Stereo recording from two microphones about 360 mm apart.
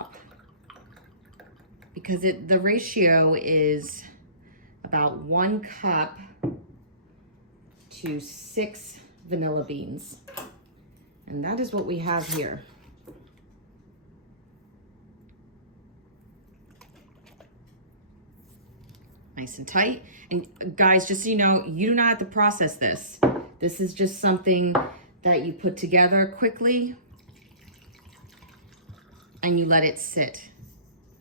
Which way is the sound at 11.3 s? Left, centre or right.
Right.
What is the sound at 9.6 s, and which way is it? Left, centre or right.
Speech, centre.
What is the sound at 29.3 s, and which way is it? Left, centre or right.
A woman's voice, right.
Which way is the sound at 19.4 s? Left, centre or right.
Right.